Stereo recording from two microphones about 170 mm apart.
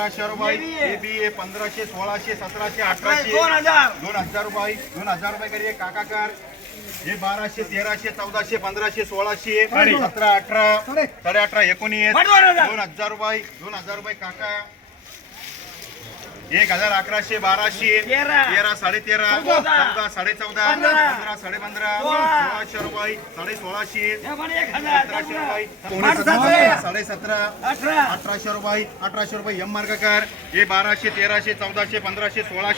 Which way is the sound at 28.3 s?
20° right (ahead or behind).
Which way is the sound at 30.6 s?
15° right (ahead or behind).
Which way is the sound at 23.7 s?
5° right (ahead or behind).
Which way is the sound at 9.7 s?
25° left (ahead or behind).